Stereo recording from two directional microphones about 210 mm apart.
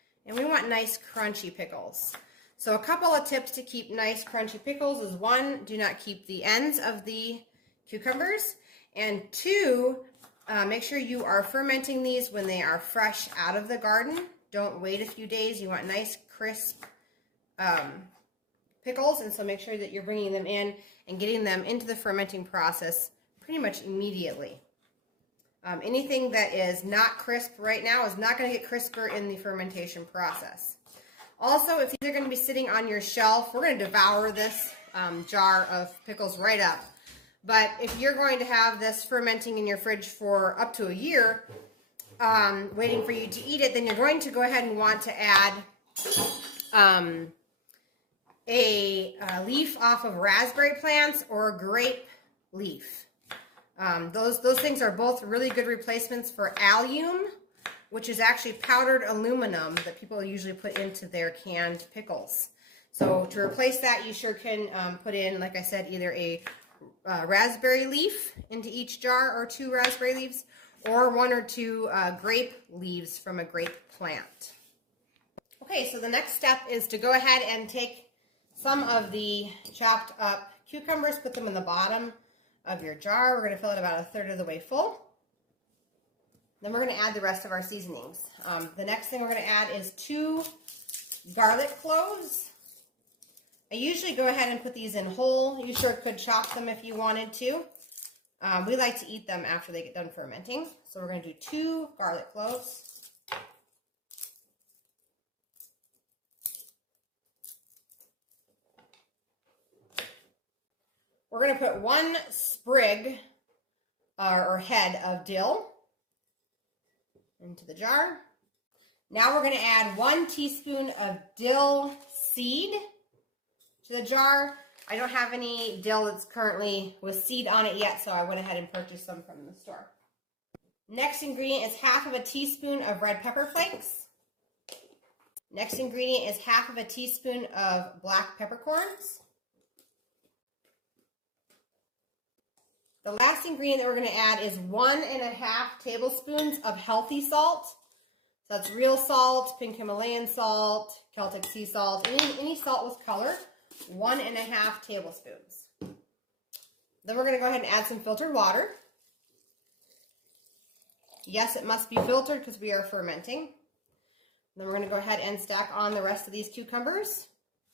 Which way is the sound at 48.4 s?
50° left (ahead or behind).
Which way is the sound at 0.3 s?
45° left (ahead or behind).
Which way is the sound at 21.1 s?
50° left (ahead or behind).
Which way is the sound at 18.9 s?
45° left (ahead or behind).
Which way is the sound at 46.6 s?
45° left (ahead or behind).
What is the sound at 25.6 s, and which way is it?
A woman's voice, 45° left (ahead or behind).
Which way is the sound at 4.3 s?
30° left (ahead or behind).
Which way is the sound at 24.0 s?
45° left (ahead or behind).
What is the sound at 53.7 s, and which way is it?
A woman's voice, 50° left (ahead or behind).